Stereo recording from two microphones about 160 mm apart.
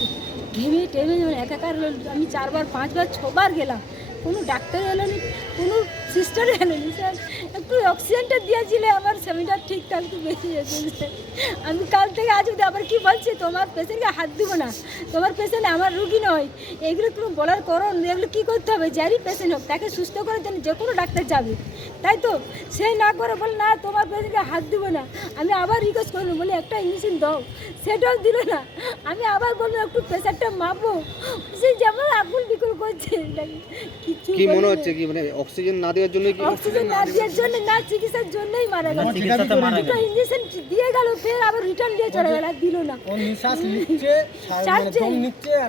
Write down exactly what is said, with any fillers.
ঘেমে টেমে একাকার। আমি চারবার পাঁচবার ছবার গেলাম, কোনো ডাক্তার এলো নি, কোনো সিস্টার এলো নি। স্যার একটু অক্সিজেনটা দিয়েছিলে আমার স্বামীটা ঠিক থাকতে বেশি যেতে। আমি কাল থেকে আজ অব্দি আবার কী বলছি, তোমার পেশেন্টকে হাত দিব না, তোমার পেশেন্ট আমার রুগী নয়, এগুলো কোনো বলার করো। এগুলো কী করতে হবে, যারই পেশেন্ট হোক তাকে সুস্থ করার জন্য যে কোনো ডাক্তার যাবে, তাই তো? সে না করে বলে না তোমার পেশেন্টকে হাত দিব না। আমি আবার রিকোয়েস্ট করলাম, বলে একটা ইঞ্জেকশন দাও, সেটাও দিল না। আমি আবার বললাম একটু প্রেশারটা মাপো, সে যেমন আকুল বিকুল করছে। কিছু কি মনে হচ্ছে কি মানে অক্সিজেন না দেওয়ার জন্য, কি অক্সিজেন না দেওয়ার জন্য না, চিকিৎসার জন্যই মারা গেল। দুটো ইঞ্জেকশন দিয়ে গেল, ফের আবার রিটার্ন দিয়ে চলে গেল, আর দিল না। ও নিঃশ্বাস নিচ্ছে, দম নিচ্ছে আর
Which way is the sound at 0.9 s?
5° left (ahead or behind).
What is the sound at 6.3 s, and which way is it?
A woman's voice, 5° left (ahead or behind).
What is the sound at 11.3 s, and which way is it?
A woman's voice, 5° left (ahead or behind).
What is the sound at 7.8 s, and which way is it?
A woman's voice, 5° left (ahead or behind).